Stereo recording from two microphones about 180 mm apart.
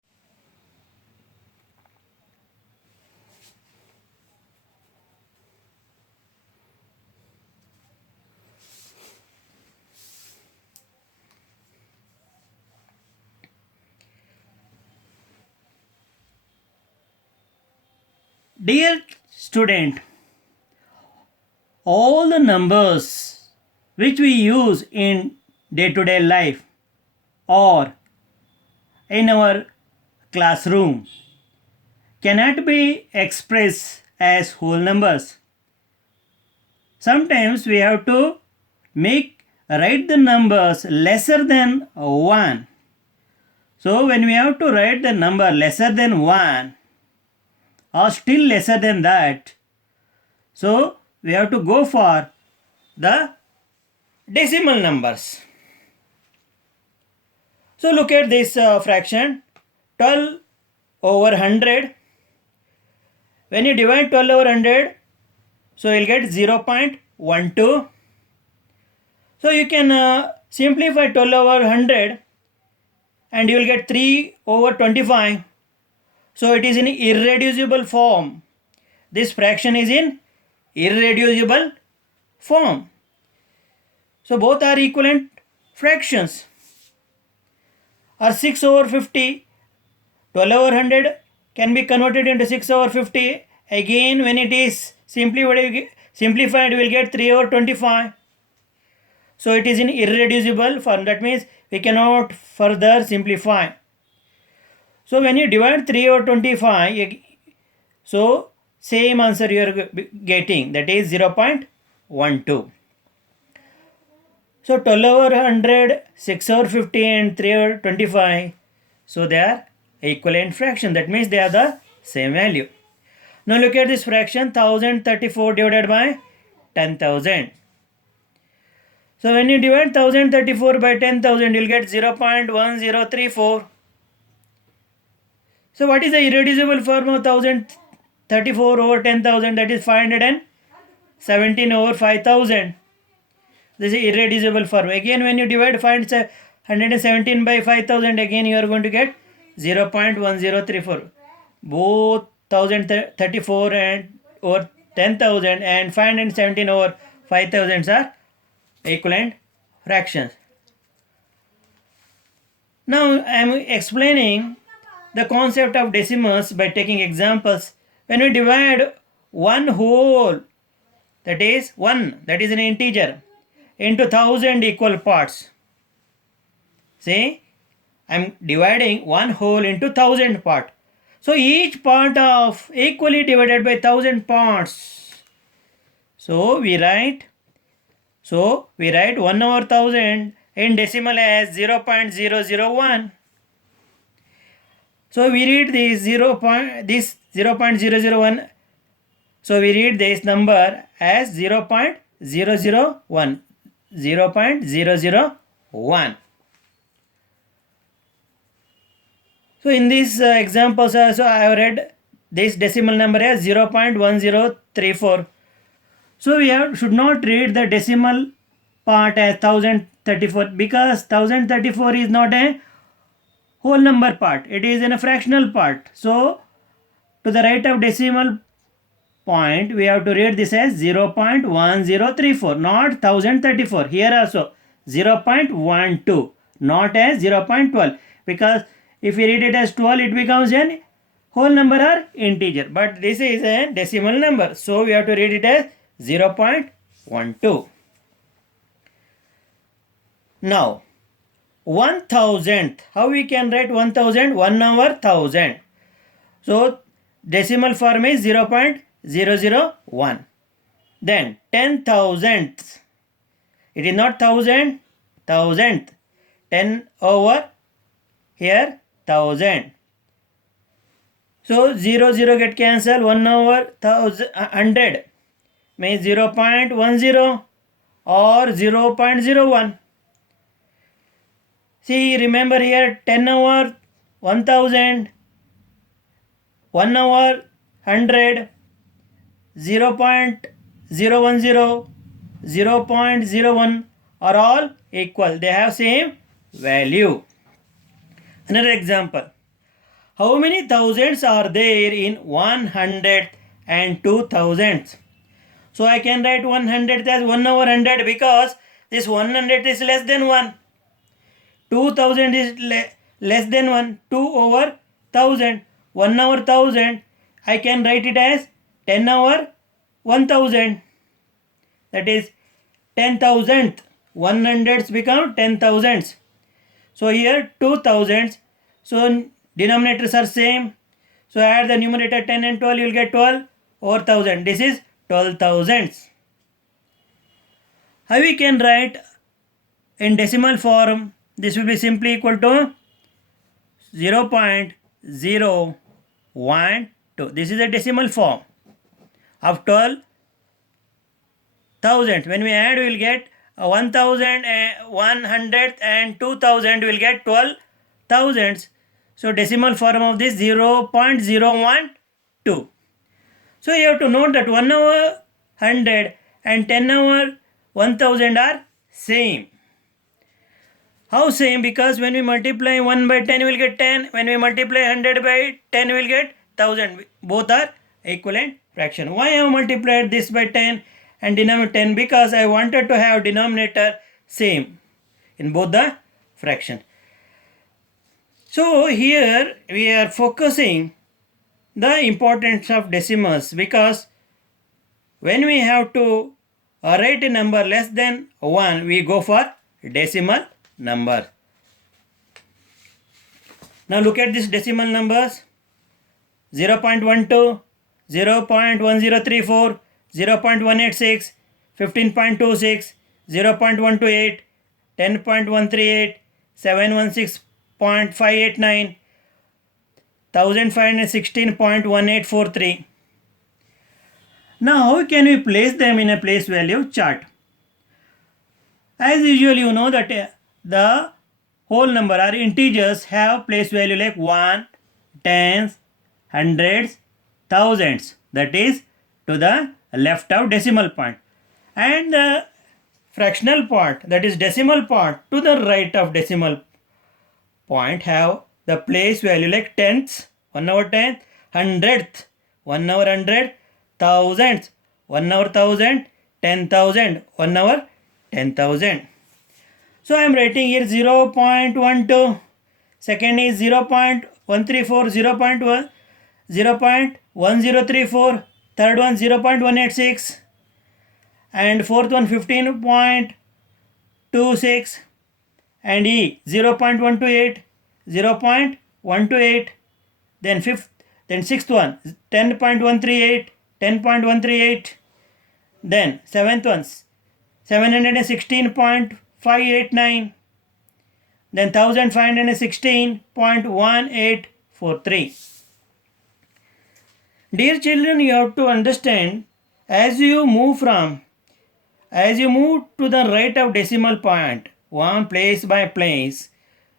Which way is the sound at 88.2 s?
45° left (ahead or behind).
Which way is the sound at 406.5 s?
55° left (ahead or behind).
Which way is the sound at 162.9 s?
55° left (ahead or behind).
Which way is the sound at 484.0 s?
50° left (ahead or behind).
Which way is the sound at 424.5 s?
45° left (ahead or behind).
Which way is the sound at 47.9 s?
50° left (ahead or behind).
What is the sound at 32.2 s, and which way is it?
Speech, 45° left (ahead or behind).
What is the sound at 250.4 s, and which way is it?
Speech, 45° left (ahead or behind).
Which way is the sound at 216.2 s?
50° left (ahead or behind).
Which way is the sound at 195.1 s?
55° left (ahead or behind).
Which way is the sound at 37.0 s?
50° left (ahead or behind).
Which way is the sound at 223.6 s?
55° left (ahead or behind).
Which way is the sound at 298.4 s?
55° left (ahead or behind).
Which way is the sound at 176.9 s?
55° left (ahead or behind).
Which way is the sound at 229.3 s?
50° left (ahead or behind).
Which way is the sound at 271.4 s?
50° left (ahead or behind).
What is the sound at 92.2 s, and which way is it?
Speech, 45° left (ahead or behind).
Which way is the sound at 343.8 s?
55° left (ahead or behind).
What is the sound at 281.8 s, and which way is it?
Speech, 50° left (ahead or behind).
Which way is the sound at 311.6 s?
55° left (ahead or behind).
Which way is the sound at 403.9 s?
55° left (ahead or behind).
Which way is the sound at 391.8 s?
55° left (ahead or behind).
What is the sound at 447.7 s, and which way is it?
Speech, 60° left (ahead or behind).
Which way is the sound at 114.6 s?
45° left (ahead or behind).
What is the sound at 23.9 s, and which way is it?
Speech, 50° left (ahead or behind).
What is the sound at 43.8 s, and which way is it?
Speech, 50° left (ahead or behind).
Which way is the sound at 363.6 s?
55° left (ahead or behind).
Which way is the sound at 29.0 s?
50° left (ahead or behind).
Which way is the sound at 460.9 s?
45° left (ahead or behind).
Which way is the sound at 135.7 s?
50° left (ahead or behind).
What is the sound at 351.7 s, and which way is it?
Speech, 55° left (ahead or behind).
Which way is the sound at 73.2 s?
50° left (ahead or behind).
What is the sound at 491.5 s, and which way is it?
Speech, 45° left (ahead or behind).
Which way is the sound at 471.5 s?
45° left (ahead or behind).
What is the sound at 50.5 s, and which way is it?
Speech, 50° left (ahead or behind).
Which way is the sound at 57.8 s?
50° left (ahead or behind).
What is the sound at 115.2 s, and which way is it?
Speech, 45° left (ahead or behind).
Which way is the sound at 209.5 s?
55° left (ahead or behind).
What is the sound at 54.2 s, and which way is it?
Speech, 55° left (ahead or behind).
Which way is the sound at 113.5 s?
45° left (ahead or behind).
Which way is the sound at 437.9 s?
50° left (ahead or behind).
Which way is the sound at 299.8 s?
55° left (ahead or behind).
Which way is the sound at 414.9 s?
55° left (ahead or behind).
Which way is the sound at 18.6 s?
45° left (ahead or behind).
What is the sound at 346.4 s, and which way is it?
Speech, 55° left (ahead or behind).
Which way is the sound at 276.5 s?
50° left (ahead or behind).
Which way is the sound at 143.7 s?
55° left (ahead or behind).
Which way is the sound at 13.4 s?
55° left (ahead or behind).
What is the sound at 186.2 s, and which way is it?
Speech, 50° left (ahead or behind).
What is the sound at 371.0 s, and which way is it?
Speech, 55° left (ahead or behind).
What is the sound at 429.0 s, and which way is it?
A man's voice, 50° left (ahead or behind).